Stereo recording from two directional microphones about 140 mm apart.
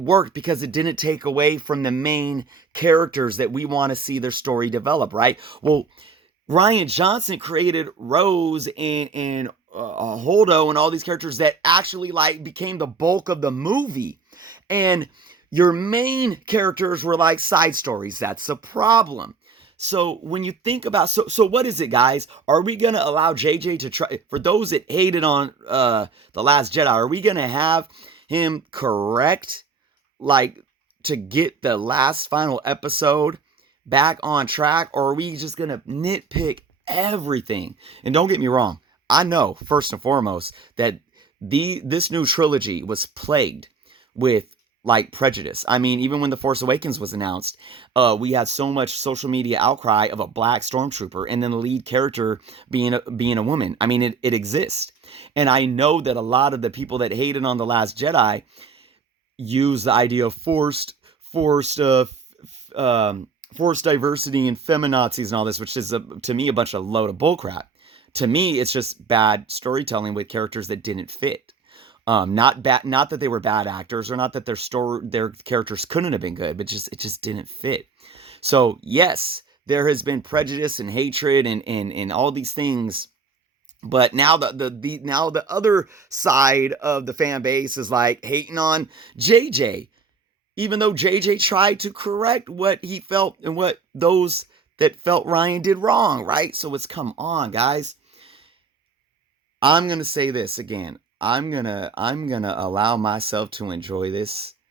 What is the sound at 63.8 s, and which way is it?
Speech, 40° right (ahead or behind).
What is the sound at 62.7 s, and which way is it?
Rub, 35° right (ahead or behind).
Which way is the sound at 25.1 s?
45° right (ahead or behind).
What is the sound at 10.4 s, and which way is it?
Speech, 45° right (ahead or behind).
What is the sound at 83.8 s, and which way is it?
Speech, 45° right (ahead or behind).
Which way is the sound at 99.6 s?
35° right (ahead or behind).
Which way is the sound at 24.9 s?
25° right (ahead or behind).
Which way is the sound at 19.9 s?
50° right (ahead or behind).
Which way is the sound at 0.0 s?
40° right (ahead or behind).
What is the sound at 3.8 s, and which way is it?
Speech, 35° right (ahead or behind).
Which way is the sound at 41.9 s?
40° right (ahead or behind).